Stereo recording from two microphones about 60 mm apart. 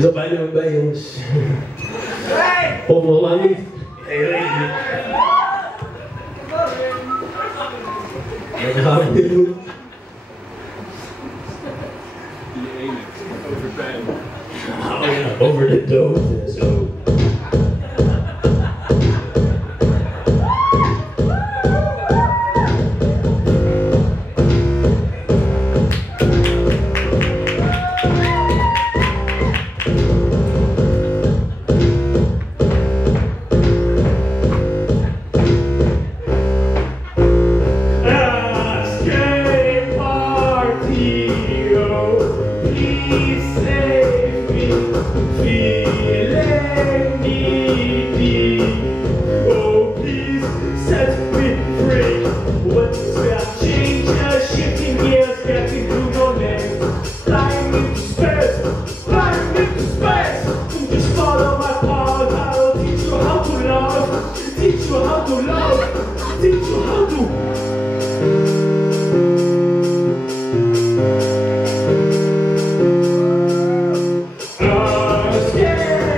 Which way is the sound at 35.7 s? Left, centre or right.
Left.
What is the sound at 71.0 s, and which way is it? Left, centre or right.
Music, left.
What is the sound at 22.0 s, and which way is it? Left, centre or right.
Music, left.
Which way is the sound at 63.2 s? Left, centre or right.
Left.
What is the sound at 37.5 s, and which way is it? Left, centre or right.
Music, left.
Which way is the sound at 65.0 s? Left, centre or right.
Centre.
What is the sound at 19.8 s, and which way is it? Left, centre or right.
Beatboxing, left.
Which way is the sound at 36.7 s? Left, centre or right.
Left.